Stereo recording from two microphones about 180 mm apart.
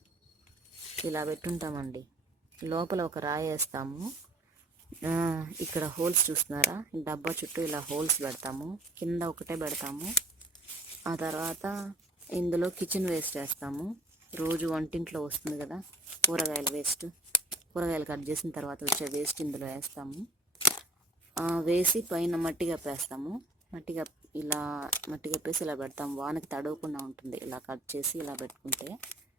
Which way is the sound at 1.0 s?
15° right (ahead or behind).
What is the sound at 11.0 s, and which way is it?
Speech, 15° right (ahead or behind).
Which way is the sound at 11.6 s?
Centre (ahead or behind).